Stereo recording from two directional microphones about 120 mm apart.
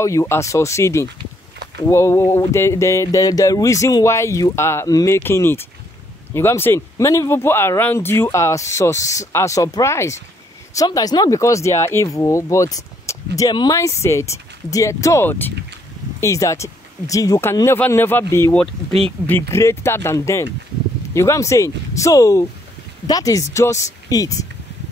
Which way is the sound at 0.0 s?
25° left (ahead or behind).